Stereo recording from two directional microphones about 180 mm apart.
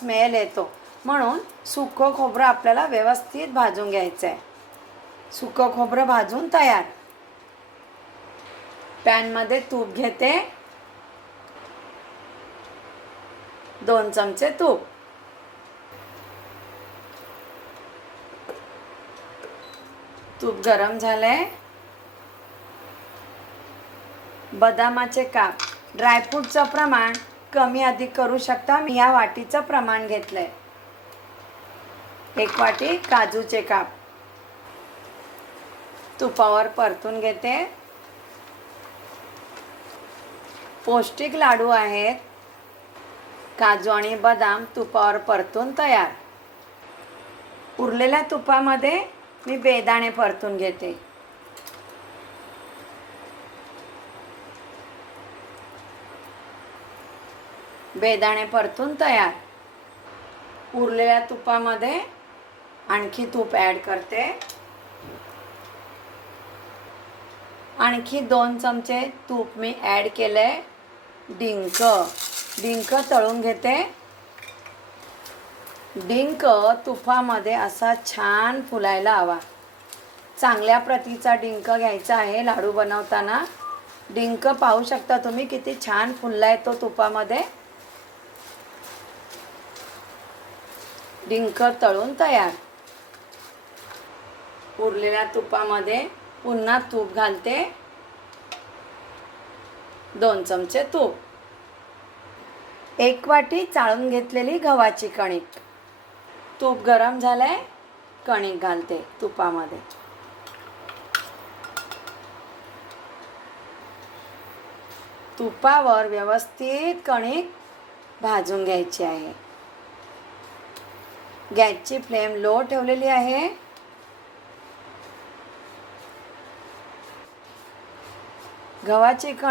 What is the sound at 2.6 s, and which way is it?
A woman's voice, 15° right (ahead or behind).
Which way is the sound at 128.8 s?
20° right (ahead or behind).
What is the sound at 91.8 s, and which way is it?
A woman's voice, 25° right (ahead or behind).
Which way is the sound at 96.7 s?
30° right (ahead or behind).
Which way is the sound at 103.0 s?
10° right (ahead or behind).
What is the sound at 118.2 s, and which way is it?
A woman's voice, 20° right (ahead or behind).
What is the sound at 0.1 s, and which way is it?
Speech, centre (ahead or behind).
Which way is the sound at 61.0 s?
40° right (ahead or behind).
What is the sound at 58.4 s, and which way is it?
A woman's voice, 20° right (ahead or behind).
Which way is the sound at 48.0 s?
15° right (ahead or behind).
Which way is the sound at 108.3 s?
25° right (ahead or behind).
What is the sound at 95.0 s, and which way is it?
Speech, 45° right (ahead or behind).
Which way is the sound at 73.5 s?
20° right (ahead or behind).